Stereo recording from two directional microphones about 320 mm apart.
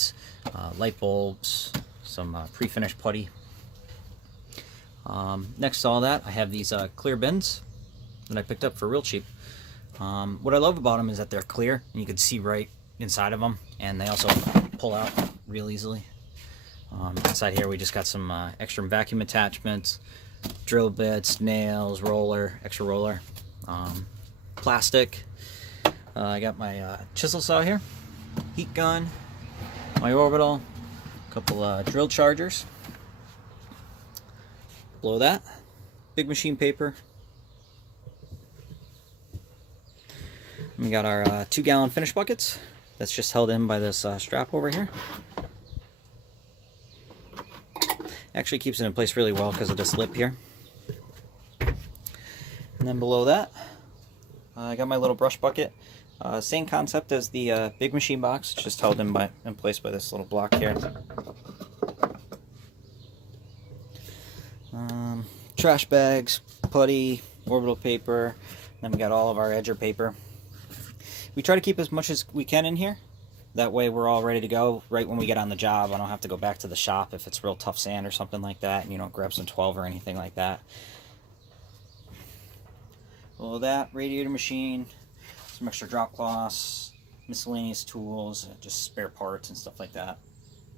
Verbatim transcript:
uh, light bulbs, some uh, pre-finished putty. Um, next to all that, I have these uh, clear bins that I picked up for real cheap. Um, what I love about them is that they're clear and you can see right inside of them, and they also pull out real easily. Um, inside here we just got some uh, extra vacuum attachments, drill bits, nails, roller, extra roller, um, plastic. Uh, I got my uh, chisel saw here, heat gun, my orbital, a couple uh, drill chargers. Below that, big machine paper. We got our uh, two gallon finish buckets. That's just held in by this uh, strap over here. Actually keeps it in place really well because of this lip here. And then below that, uh, I got my little brush bucket. Uh, same concept as the uh, big machine box, just held in by in place by this little block here. Um, trash bags, putty, orbital paper. Then we got all of our edger paper. We try to keep as much as we can in here. That way we're all ready to go right when we get on the job. I don't have to go back to the shop if it's real tough sand or something like that, and you don't grab some twelve or anything like that. Well, that radiator machine, some extra drop cloths, miscellaneous tools, just spare parts and stuff like that.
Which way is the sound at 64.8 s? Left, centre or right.
Centre.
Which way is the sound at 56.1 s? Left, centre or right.
Centre.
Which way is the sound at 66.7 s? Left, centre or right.
Centre.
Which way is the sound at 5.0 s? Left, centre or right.
Centre.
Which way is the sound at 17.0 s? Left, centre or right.
Centre.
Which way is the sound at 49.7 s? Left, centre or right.
Centre.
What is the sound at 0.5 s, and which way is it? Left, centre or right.
Speech, right.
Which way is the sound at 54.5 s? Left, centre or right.
Centre.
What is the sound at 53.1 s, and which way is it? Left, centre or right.
Speech, centre.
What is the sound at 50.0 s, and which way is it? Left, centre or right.
Speech, centre.